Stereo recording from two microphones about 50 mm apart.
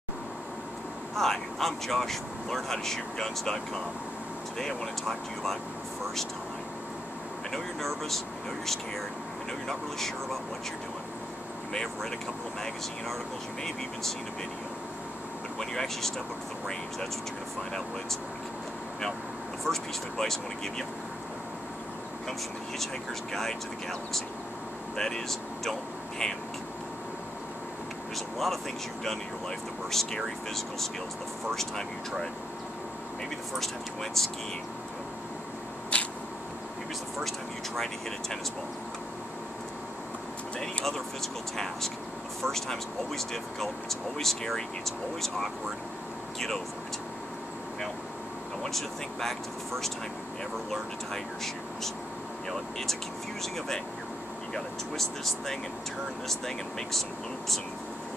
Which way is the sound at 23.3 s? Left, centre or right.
Centre.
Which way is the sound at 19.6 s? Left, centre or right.
Centre.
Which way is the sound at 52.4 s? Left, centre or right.
Centre.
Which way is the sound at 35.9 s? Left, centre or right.
Left.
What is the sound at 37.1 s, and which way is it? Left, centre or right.
Speech, centre.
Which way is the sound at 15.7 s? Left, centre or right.
Centre.